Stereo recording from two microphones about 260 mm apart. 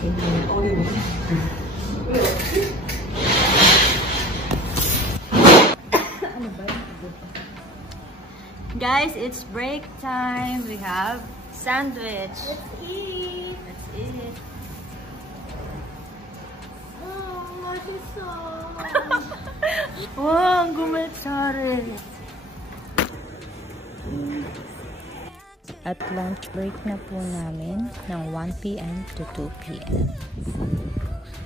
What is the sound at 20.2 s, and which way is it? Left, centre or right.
Female singing, centre.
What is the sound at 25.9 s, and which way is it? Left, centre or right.
Speech, centre.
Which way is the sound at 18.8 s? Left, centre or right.
Centre.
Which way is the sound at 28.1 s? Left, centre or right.
Centre.